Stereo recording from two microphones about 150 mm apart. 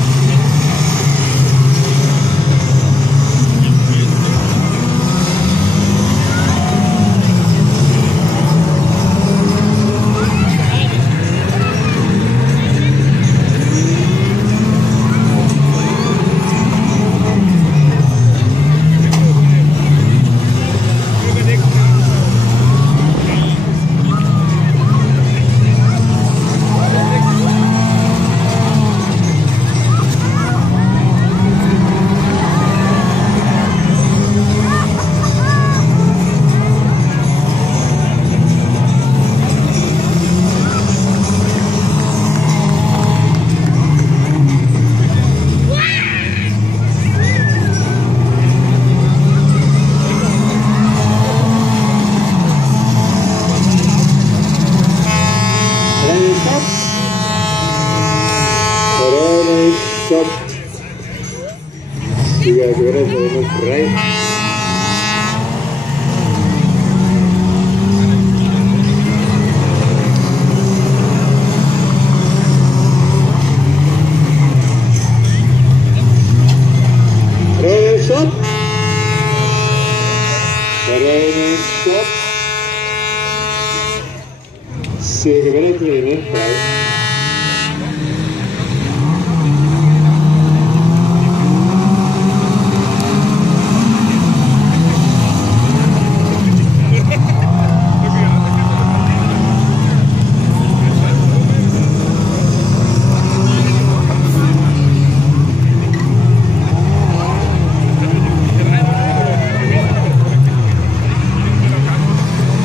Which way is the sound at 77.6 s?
20° left (ahead or behind).